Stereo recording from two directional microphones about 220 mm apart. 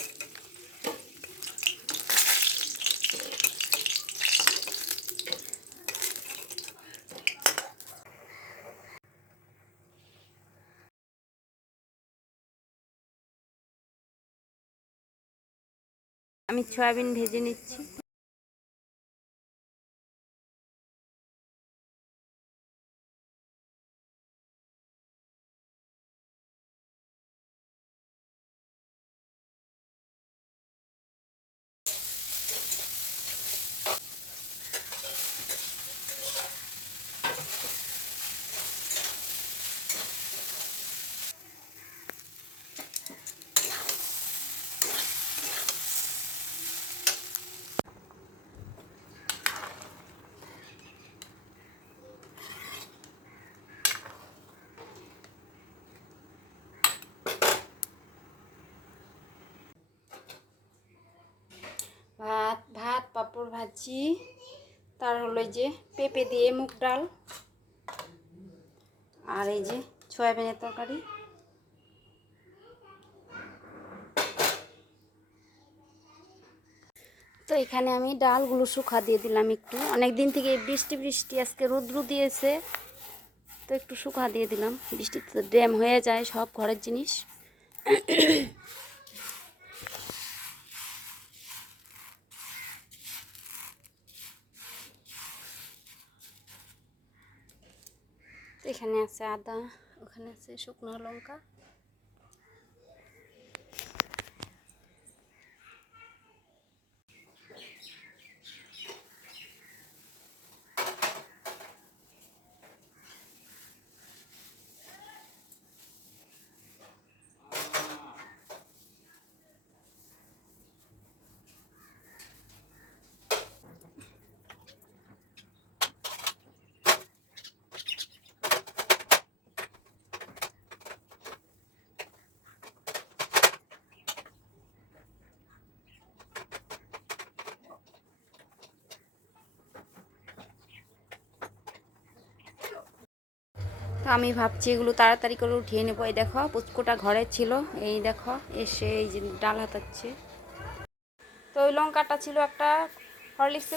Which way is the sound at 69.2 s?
5° right (ahead or behind).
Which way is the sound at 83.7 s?
5° right (ahead or behind).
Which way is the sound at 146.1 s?
5° left (ahead or behind).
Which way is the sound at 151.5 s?
Centre (ahead or behind).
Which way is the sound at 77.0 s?
Centre (ahead or behind).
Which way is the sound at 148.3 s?
10° right (ahead or behind).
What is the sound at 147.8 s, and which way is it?
A woman's voice, 25° right (ahead or behind).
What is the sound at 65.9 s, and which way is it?
A child's voice, centre (ahead or behind).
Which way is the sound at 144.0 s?
10° left (ahead or behind).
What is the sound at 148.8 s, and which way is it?
Speech, 30° right (ahead or behind).